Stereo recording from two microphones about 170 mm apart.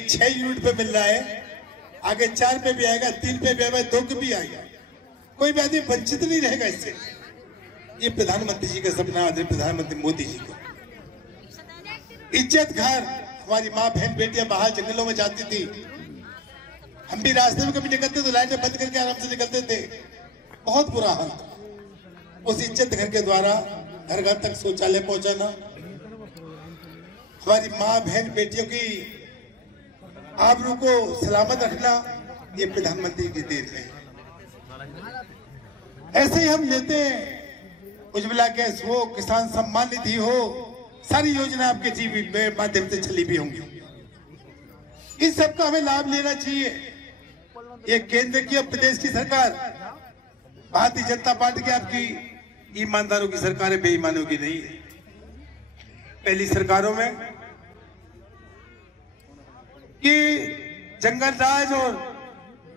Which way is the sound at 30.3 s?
90° right.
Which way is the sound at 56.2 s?
40° right (ahead or behind).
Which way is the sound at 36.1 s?
30° right (ahead or behind).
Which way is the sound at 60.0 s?
40° right (ahead or behind).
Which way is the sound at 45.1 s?
55° right (ahead or behind).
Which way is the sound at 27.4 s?
65° right (ahead or behind).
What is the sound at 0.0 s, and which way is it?
A man's voice, 60° right (ahead or behind).